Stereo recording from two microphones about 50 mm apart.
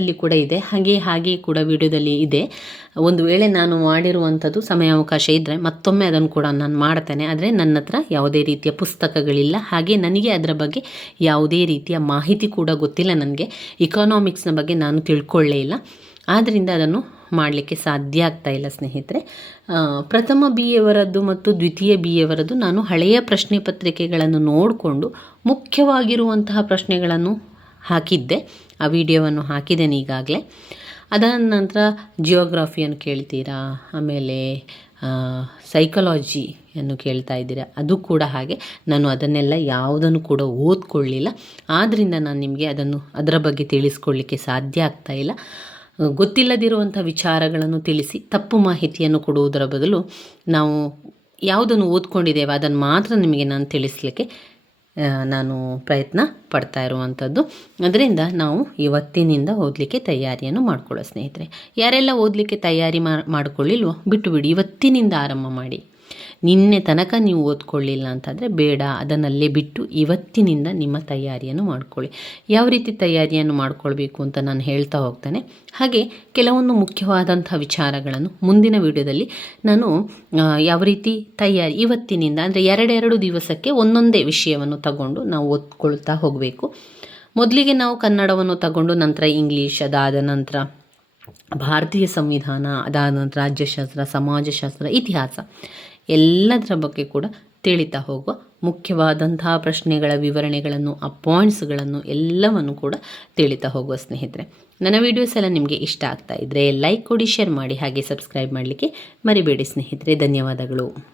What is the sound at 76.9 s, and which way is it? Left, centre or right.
Speech, right.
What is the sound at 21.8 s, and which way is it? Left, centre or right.
Speech, right.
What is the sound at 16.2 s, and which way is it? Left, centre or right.
Speech, centre.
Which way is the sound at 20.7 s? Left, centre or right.
Right.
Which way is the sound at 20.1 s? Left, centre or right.
Right.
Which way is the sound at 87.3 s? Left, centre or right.
Left.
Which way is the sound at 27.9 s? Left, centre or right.
Centre.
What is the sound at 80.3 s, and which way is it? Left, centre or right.
Speech, right.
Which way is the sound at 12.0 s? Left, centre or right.
Right.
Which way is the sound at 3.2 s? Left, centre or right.
Right.